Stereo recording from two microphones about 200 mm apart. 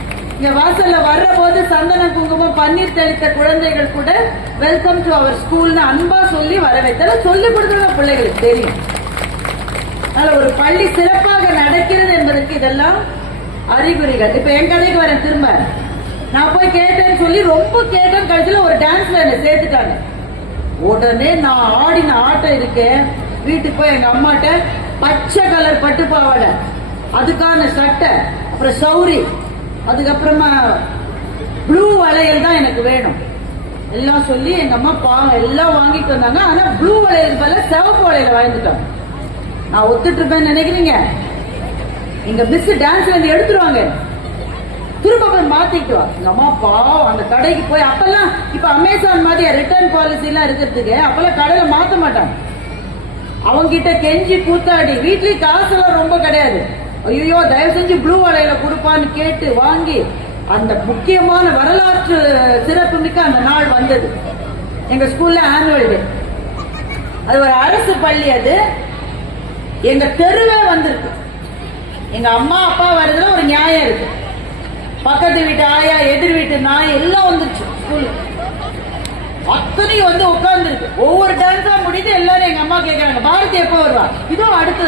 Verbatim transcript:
இங்க வாசல்ல வர்ற போது சந்தன குங்குமம் பன்னீர் தெளித்த குழந்தைகள் கூட வெல்கம் டு அவர் ஸ்கூல்னு அன்பா சொல்லி வர வைத்தால சொல்லி கொடுத்தத பிள்ளைகளுக்கு தெரியும். அதனால ஒரு பள்ளி சிறப்பாக நடக்கிறது என்பதற்கு இதெல்லாம் அறிகுறிகள். இப்ப என் கதைக்கு வரேன். திரும்ப நான் போய் கேட்டேன்னு சொல்லி ரொம்ப கேட்டேன். கடைசியில ஒரு டான்ஸ்ல என்ன சேர்த்துட்டாங்க. உடனே நான் ஆடின ஆட்டம் இருக்கேன். வீட்டுக்கு போய் எங்க அம்மாட்ட பச்சை கலர் பட்டு பாவாடை, அதுக்கான சட்டை, அப்புறம் சௌரி, அதுக்கப்புறமா ப்ளூ வளையல் தான் எனக்கு வேணும் எல்லாம் சொல்லி எங்க அம்மா பா எல்லாம் வாங்கிட்டு வந்தாங்க. ஆனா ப்ளூ வளையல் பதில சிவப்பு வளையல வாங்கிட்டோம். நான் ஒத்துட்டு இருப்பேன்னு நினைக்கிறீங்க? எங்க மிஸ் டான்ஸ்ல இருந்து எடுத்துருவாங்க, திரும்ப போய் மாத்திட்டு வா. எங்க அம்மா பாவம் அந்த கடைக்கு போய், அப்பெல்லாம் இப்ப அமேசான் மாதிரி ரிட்டர்ன் பாலிசி எல்லாம் இருக்கிறதுக்கு அப்பெல்லாம் கடையில மாத்த மாட்டாங்க. அவங்க கிட்ட கெஞ்சி கூத்தாடி, வீட்லயும் காசு எல்லாம் ரொம்ப கிடையாது. ஐயோ தயவு செஞ்சு ப்ளூ வளையல கொடுப்பான்னு கேட்டு வாங்கி அந்த முக்கியமான வரலாற்று சிறப்பு மிக்க அந்த நாள் வந்தது. எங்க ஸ்கூல்ல ஆனுவல் டே. அது ஒரு அரசு பள்ளி. அது எங்க தெருவே வந்திருக்கு. எங்க அம்மா அப்பா வர்றதுல ஒரு நியாயம் இருக்கு. பக்கத்து வீட்டு ஆயா, எதிர் வீட்டு நாய் எல்லாம் வந்துருச்சு ஸ்கூலுக்கு. அத்தனையும் வந்து உட்கார்ந்து இருக்கு. ஒவ்வொரு டான்ஸா முடிஞ்சு எல்லாரும் எங்க அம்மா கேட்கறாங்க, பாரதி எப்போ வருவா? இதோ அடுத்து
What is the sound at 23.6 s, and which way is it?
A woman's voice, 50° left (ahead or behind).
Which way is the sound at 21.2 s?
50° left (ahead or behind).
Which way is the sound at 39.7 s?
50° left (ahead or behind).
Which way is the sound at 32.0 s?
50° left (ahead or behind).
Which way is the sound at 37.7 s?
50° left (ahead or behind).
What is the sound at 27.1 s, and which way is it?
A woman's voice, 50° left (ahead or behind).